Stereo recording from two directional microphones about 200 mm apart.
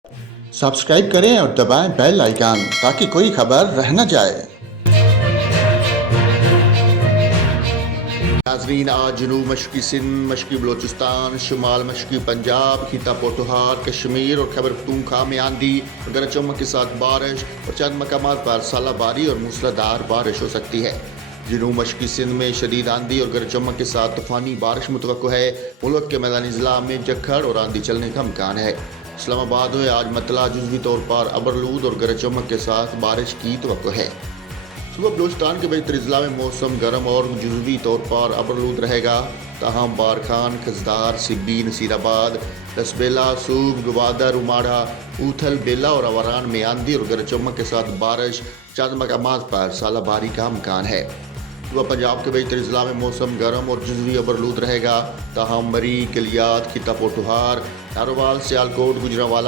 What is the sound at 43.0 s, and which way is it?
Speech, 50° right (ahead or behind).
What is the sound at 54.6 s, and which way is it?
Speech, 50° right (ahead or behind).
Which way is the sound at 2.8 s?
20° right (ahead or behind).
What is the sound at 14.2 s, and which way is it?
Speech, 55° right (ahead or behind).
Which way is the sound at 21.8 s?
50° right (ahead or behind).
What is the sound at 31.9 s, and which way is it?
Speech, 50° right (ahead or behind).